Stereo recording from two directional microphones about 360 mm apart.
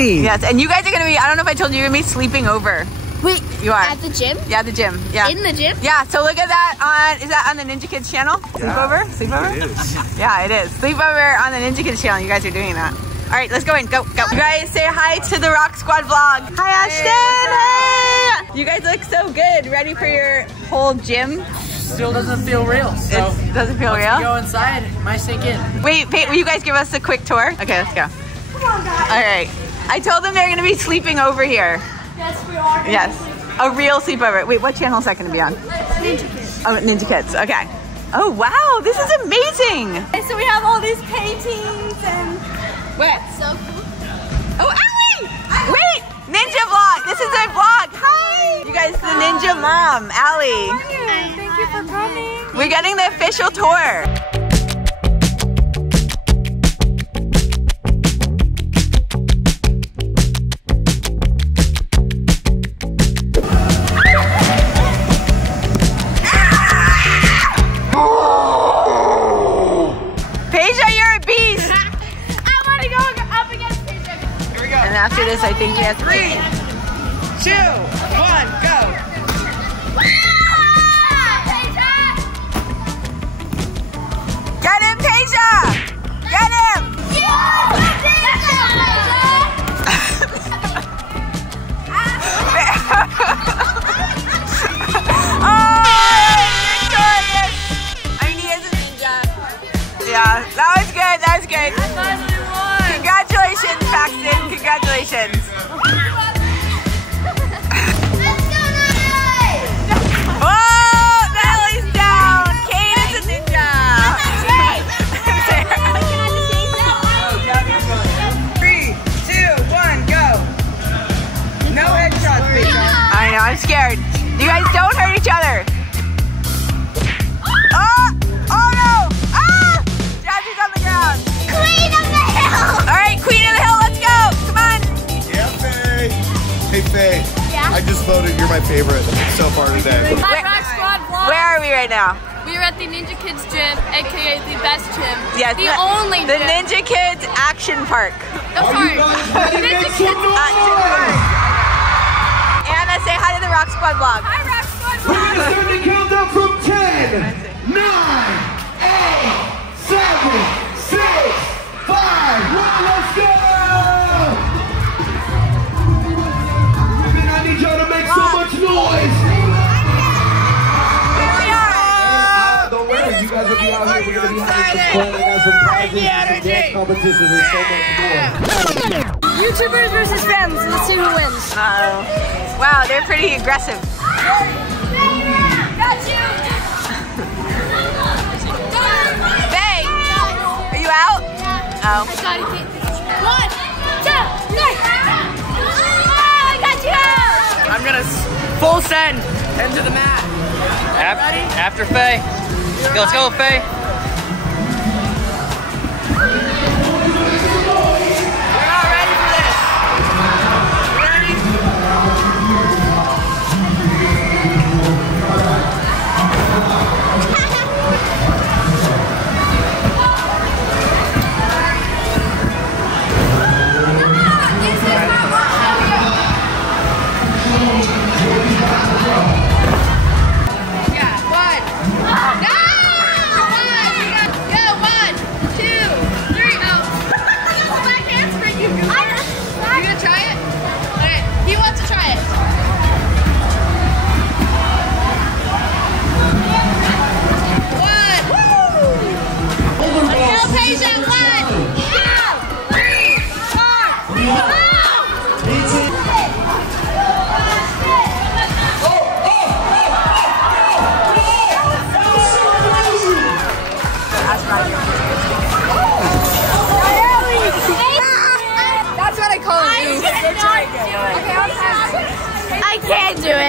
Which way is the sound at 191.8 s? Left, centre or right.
Centre.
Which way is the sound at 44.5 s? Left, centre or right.
Centre.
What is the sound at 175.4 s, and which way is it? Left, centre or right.
Speech, centre.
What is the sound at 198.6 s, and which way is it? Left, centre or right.
Speech, centre.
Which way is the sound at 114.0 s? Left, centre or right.
Centre.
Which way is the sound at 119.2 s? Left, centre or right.
Left.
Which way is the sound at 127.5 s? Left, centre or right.
Centre.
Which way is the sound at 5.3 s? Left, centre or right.
Left.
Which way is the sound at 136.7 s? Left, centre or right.
Centre.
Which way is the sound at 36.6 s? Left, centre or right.
Centre.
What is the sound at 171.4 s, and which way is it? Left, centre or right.
Music, centre.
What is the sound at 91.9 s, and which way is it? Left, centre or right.
Music, centre.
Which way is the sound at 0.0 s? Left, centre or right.
Centre.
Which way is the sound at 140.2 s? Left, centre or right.
Centre.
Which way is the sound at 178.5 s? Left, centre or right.
Centre.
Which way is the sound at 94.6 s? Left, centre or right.
Centre.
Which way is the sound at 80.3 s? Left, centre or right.
Left.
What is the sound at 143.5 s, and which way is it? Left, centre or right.
Speech, centre.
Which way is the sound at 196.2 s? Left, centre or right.
Centre.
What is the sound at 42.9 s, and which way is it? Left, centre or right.
Speech, centre.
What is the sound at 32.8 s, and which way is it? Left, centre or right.
Speech, centre.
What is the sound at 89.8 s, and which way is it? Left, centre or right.
Music, centre.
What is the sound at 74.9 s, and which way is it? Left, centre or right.
Speech, centre.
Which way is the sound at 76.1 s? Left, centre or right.
Right.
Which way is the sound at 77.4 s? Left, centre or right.
Right.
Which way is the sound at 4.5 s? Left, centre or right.
Centre.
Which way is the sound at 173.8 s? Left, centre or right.
Right.